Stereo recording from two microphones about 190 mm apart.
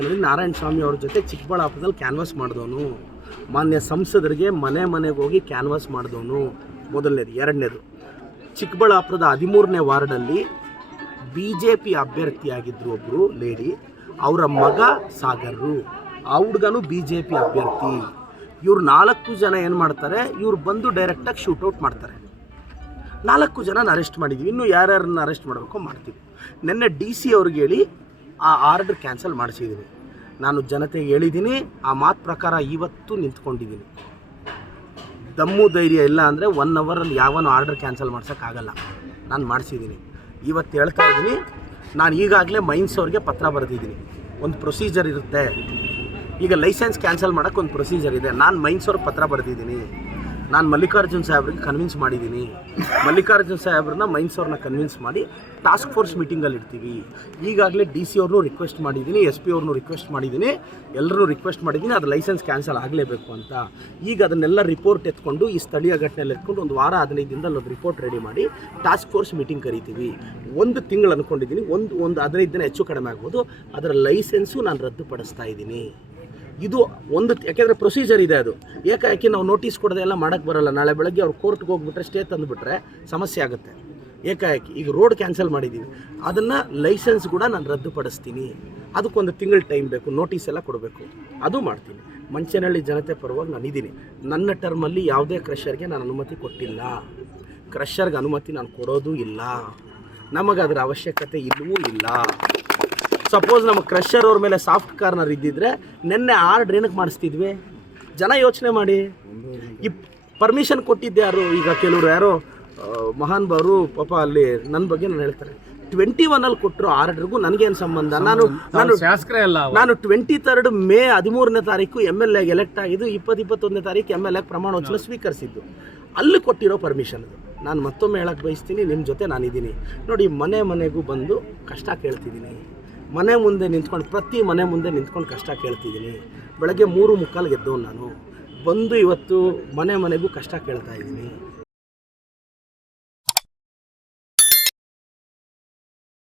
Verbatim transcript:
ನಾರಾಯಣ ಸ್ವಾಮಿ ಅವ್ರ ಜೊತೆ ಚಿಕ್ಕಬಳ್ಳಾಪುರದಲ್ಲಿ ಕ್ಯಾನ್ವಾಸ್ ಮಾಡಿದವನು, ಮಾನ್ಯ ಸಂಸದರಿಗೆ ಮನೆ ಮನೆಗೆ ಹೋಗಿ ಕ್ಯಾನ್ವಾಸ್ ಮಾಡಿದವನು ಮೊದಲನೇದು. ಎರಡನೇದು, ಚಿಕ್ಕಬಳ್ಳಾಪುರದ ಹದಿಮೂರನೇ ವಾರ್ಡಲ್ಲಿ ಬಿ ಜೆ ಪಿ ಅಭ್ಯರ್ಥಿಯಾಗಿದ್ದರು ಒಬ್ಬರು ಲೇಡಿ, ಅವರ ಮಗ ಸಾಗರ್ರು, ಆ ಹುಡುಗನೂ ಬಿ ಜೆ ಪಿ ಅಭ್ಯರ್ಥಿ. ಇವ್ರು ನಾಲ್ಕು ಜನ ಏನು ಮಾಡ್ತಾರೆ, ಇವ್ರು ಬಂದು ಡೈರೆಕ್ಟಾಗಿ ಶೂಟೌಟ್ ಮಾಡ್ತಾರೆ. ನಾಲ್ಕು ಜನನ ಅರೆಸ್ಟ್ ಮಾಡಿದ್ವಿ, ಇನ್ನೂ ಯಾರ್ಯಾರನ್ನ ಅರೆಸ್ಟ್ ಮಾಡಬೇಕು ಮಾಡ್ತೀವಿ. ನಿನ್ನೆ ಡಿ ಸಿ ಅವ್ರಿಗೆ ಹೇಳಿ ಆ ಆರ್ಡರ್ ಕ್ಯಾನ್ಸಲ್ ಮಾಡಿಸಿದ್ದೀನಿ. ನಾನು ಜನತೆಗೆ ಹೇಳಿದ್ದೀನಿ, ಆ ಮಾತು ಪ್ರಕಾರ ಇವತ್ತು ನಿಂತ್ಕೊಂಡಿದ್ದೀನಿ. ದಮ್ಮು ಧೈರ್ಯ ಇಲ್ಲ ಅಂದರೆ ಒನ್ ಅವರಲ್ಲಿ ಯಾವನು ಆರ್ಡರ್ ಕ್ಯಾನ್ಸಲ್ ಮಾಡ್ಸೋಕ್ಕಾಗಲ್ಲ. ನಾನು ಮಾಡಿಸಿದ್ದೀನಿ. ಇವತ್ತು ಹೇಳ್ತಾ ಇದ್ದೀನಿ, ನಾನು ಈಗಾಗಲೇ ಮೈನ್ಸ್ ಅವ್ರಿಗೆ ಪತ್ರ ಬರೆದಿದ್ದೀನಿ. ಒಂದು ಪ್ರೊಸೀಜರ್ ಇರುತ್ತೆ, ಈಗ ಲೈಸೆನ್ಸ್ ಕ್ಯಾನ್ಸಲ್ ಮಾಡೋಕ್ಕೆ ಒಂದು ಪ್ರೊಸೀಜರ್ ಇದೆ. ನಾನು ಮೈನ್ಸ್ ಅವ್ರಿಗೆ ಪತ್ರ ಬರೆದಿದ್ದೀನಿ. ನಾನು ಮಲ್ಲಿಕಾರ್ಜುನ್ ಸಾಹೇಬ್ರಿಗೆ ಕನ್ವಿನ್ಸ್ ಮಾಡಿದ್ದೀನಿ. ಮಲ್ಲಿಕಾರ್ಜುನ್ ಸಾಹೇಬ್ರನ್ನ ಮೈನ್ಸ್ ಅವ್ರನ್ನ ಕನ್ವಿನ್ಸ್ ಮಾಡಿ ಟಾಸ್ಕ್ ಫೋರ್ಸ್ ಮೀಟಿಂಗಲ್ಲಿ ಇಡ್ತೀವಿ. ಈಗಾಗಲೇ ಡಿ ಸಿ ಅವ್ರನ್ನೂ ರಿಕ್ವೆಸ್ಟ್ ಮಾಡಿದ್ದೀನಿ, ಎಸ್ ಪಿ ಅವ್ರನ್ನೂ ರಿಕ್ವೆಸ್ಟ್ ಮಾಡಿದ್ದೀನಿ, ಎಲ್ಲರೂ ರಿಕ್ವೆಸ್ಟ್ ಮಾಡಿದ್ದೀನಿ. ಅದು ಲೈಸೆನ್ಸ್ ಕ್ಯಾನ್ಸಲ್ ಆಗಲೇಬೇಕು ಅಂತ. ಈಗ ಅದನ್ನೆಲ್ಲ ರಿಪೋರ್ಟ್ ಎತ್ಕೊಂಡು ಈ ಸ್ಥಳೀಯ ಘಟನೆಯಲ್ಲಿ ಎತ್ಕೊಂಡು ಒಂದು ವಾರ ಹದಿನೈದು ದಿನದಲ್ಲಿ ಒಂದು ರಿಪೋರ್ಟ್ ರೆಡಿ ಮಾಡಿ ಟಾಸ್ಕ್ ಫೋರ್ಸ್ ಮೀಟಿಂಗ್ ಕರಿತೀವಿ. ಒಂದು ತಿಂಗಳು ಅಂದ್ಕೊಂಡಿದ್ದೀನಿ, ಒಂದು ಒಂದು ಹದಿನೈದು ದಿನ ಹೆಚ್ಚು ಕಡಿಮೆ ಆಗ್ಬೋದು. ಅದರ ಲೈಸೆನ್ಸು ನಾನು ರದ್ದುಪಡಿಸ್ತಾ ಇದ್ದೀನಿ. ಇದು ಒಂದು, ಯಾಕೆಂದರೆ ಪ್ರೊಸೀಜರ್ ಇದೆ. ಅದು ಏಕಾಏಕಿ ನಾವು ನೋಟಿಸ್ ಕೊಡದೆ ಎಲ್ಲ ಮಾಡೋಕ್ಕೆ ಬರೋಲ್ಲ. ನಾಳೆ ಬೆಳಗ್ಗೆ ಅವ್ರು ಕೋರ್ಟ್ಗೆ ಹೋಗ್ಬಿಟ್ರೆ, ಸ್ಟೇ ತಂದುಬಿಟ್ರೆ ಸಮಸ್ಯೆ ಆಗುತ್ತೆ. ಏಕಾಏಕಿ ಈಗ ರೋಡ್ ಕ್ಯಾನ್ಸಲ್ ಮಾಡಿದ್ದೀವಿ, ಅದನ್ನು ಲೈಸೆನ್ಸ್ ಕೂಡ ನಾನು ರದ್ದುಪಡಿಸ್ತೀನಿ. ಅದಕ್ಕೊಂದು ತಿಂಗಳು ಟೈಮ್ ಬೇಕು, ನೋಟಿಸ್ ಎಲ್ಲ ಕೊಡಬೇಕು, ಅದು ಮಾಡ್ತೀನಿ. ಮಂಚನಹಳ್ಳಿ ಜನತೆ ಪರವಾಗಿ ನಾನು ಇದ್ದೀನಿ. ನನ್ನ ಟರ್ಮಲ್ಲಿ ಯಾವುದೇ ಕ್ರಷರ್ಗೆ ನಾನು ಅನುಮತಿ ಕೊಟ್ಟಿಲ್ಲ. ಕ್ರಷರ್ಗೆ ಅನುಮತಿ ನಾನು ಕೊಡೋದು ಇಲ್ಲ. ನಮಗೆ ಅದರ ಅವಶ್ಯಕತೆ ಇಲ್ಲವೂ ಇಲ್ಲ. ಸಪೋಸ್ ನಮ್ಮ ಕ್ರಷರ್ ಅವ್ರ ಮೇಲೆ ಸಾಫ್ಟ್ ಕಾರ್ನರ್ ಇದ್ದಿದ್ರೆ ನಿನ್ನೆ ಆರ್ಡ್ರ್ ಏನಕ್ಕೆ ಮಾಡಿಸ್ತಿದ್ವಿ? ಜನ ಯೋಚನೆ ಮಾಡಿ. ಈ ಪರ್ಮಿಷನ್ ಕೊಟ್ಟಿದ್ದೆ ಯಾರು? ಈಗ ಕೆಲವರು ಯಾರೋ ಮಹಾನ್ ಬಾರು ಪಾಪ ಅಲ್ಲಿ ನನ್ನ ಬಗ್ಗೆ ನಾನು ಹೇಳ್ತಾರೆ, ಟ್ವೆಂಟಿ ಒನ್ನಲ್ಲಿ ಕೊಟ್ಟರು ಆರ್ಡ್ರಿಗೂ ನನಗೇನು ಸಂಬಂಧ? ನಾನು ನಾನು ಶಾಸಕರೇ ಅಲ್ಲ. ನಾನು ಟ್ವೆಂಟಿ ತರ್ಡ್ ಮೇ ಹದಿಮೂರನೇ ತಾರೀಕು ಎಮ್ ಎಲ್ ಎಗೆ ಎಲೆಕ್ಟ್ ಆಗಿದ್ದು, ಇಪ್ಪತ್ತು ಇಪ್ಪತ್ತೊಂದನೇ ತಾರೀಕು ಎಮ್ ಎಲ್ ಎಗೆ ಪ್ರಮಾಣವಚನ ಸ್ವೀಕರಿಸಿದ್ದು. ಅಲ್ಲಿ ಕೊಟ್ಟಿರೋ ಪರ್ಮಿಷನ್ ಅದು. ನಾನು ಮತ್ತೊಮ್ಮೆ ಹೇಳಕ್ಕೆ ಬಯಸ್ತೀನಿ, ನಿಮ್ಮ ಜೊತೆ ನಾನಿದ್ದೀನಿ. ನೋಡಿ, ಮನೆ ಮನೆಗೂ ಬಂದು ಕಷ್ಟ ಕೇಳ್ತಿದ್ದೀನಿ. ಮನೆ ಮುಂದೆ ನಿಂತ್ಕೊಂಡು, ಪ್ರತಿ ಮನೆ ಮುಂದೆ ನಿಂತ್ಕೊಂಡು ಕಷ್ಟ ಕೇಳ್ತಿದ್ದೀನಿ. ಬೆಳಗ್ಗೆ ಮೂರು ಮುಕ್ಕಾಲು ಗೆದ್ದವನು ನಾನು. ಬಂದು ಇವತ್ತು ಮನೆ ಮನೆಗೂ ಕಷ್ಟ ಕೇಳ್ತಾ ಇದ್ದೀನಿ.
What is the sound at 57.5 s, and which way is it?
A man's voice, 10° left (ahead or behind).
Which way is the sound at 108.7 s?
Centre (ahead or behind).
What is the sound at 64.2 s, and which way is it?
Speech, 20° left (ahead or behind).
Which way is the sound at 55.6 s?
10° left (ahead or behind).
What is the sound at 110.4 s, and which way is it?
Speech, centre (ahead or behind).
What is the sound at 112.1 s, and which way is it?
Speech, 5° right (ahead or behind).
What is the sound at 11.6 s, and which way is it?
Speech, 10° left (ahead or behind).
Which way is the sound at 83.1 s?
Centre (ahead or behind).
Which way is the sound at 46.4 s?
5° left (ahead or behind).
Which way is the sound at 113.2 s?
5° left (ahead or behind).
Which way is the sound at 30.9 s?
40° left (ahead or behind).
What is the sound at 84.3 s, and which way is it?
Speech, 5° left (ahead or behind).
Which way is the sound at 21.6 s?
Centre (ahead or behind).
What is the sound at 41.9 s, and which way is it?
A man's voice, 5° left (ahead or behind).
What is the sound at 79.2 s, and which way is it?
A man's voice, centre (ahead or behind).